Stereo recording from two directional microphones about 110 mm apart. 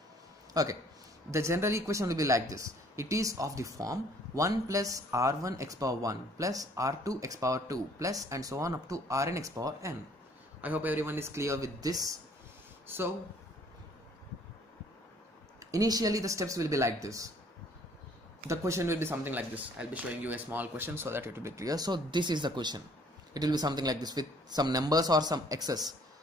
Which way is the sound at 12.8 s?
20° right (ahead or behind).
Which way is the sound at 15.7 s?
35° right (ahead or behind).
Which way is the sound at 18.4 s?
25° right (ahead or behind).